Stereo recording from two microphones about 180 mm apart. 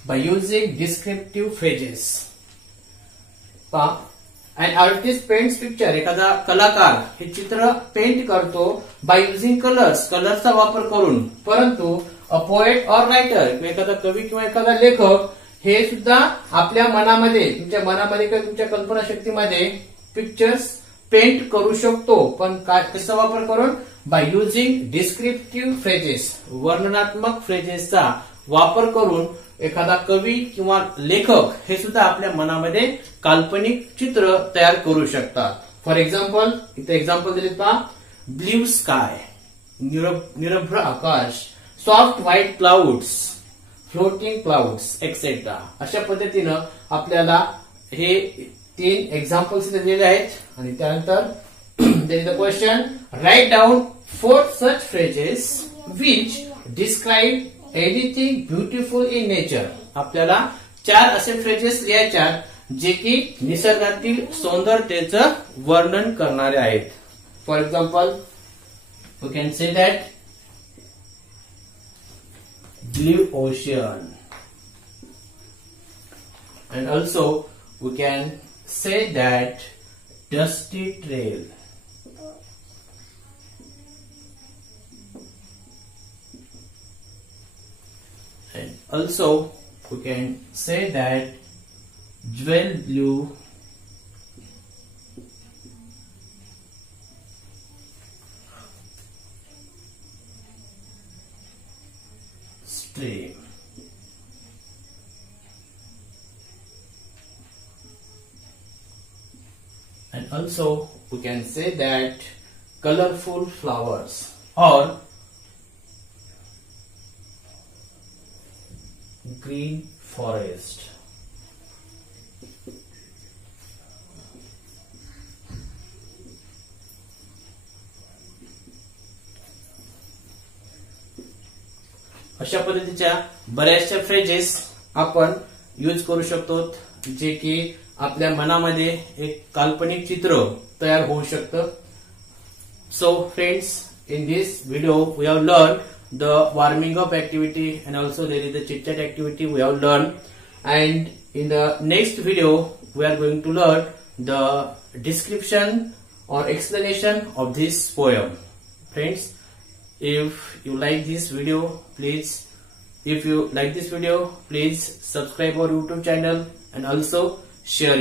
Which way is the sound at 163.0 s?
15° right (ahead or behind).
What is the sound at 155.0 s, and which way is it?
Speech, 10° right (ahead or behind).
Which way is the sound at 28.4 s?
30° right (ahead or behind).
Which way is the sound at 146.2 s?
15° right (ahead or behind).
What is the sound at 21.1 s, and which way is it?
Speech, 10° right (ahead or behind).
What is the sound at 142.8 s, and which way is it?
A man's voice, 10° right (ahead or behind).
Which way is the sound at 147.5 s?
15° right (ahead or behind).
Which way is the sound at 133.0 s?
20° right (ahead or behind).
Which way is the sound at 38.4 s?
25° right (ahead or behind).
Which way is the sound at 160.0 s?
5° right (ahead or behind).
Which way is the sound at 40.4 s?
15° right (ahead or behind).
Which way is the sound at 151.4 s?
10° right (ahead or behind).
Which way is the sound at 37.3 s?
10° right (ahead or behind).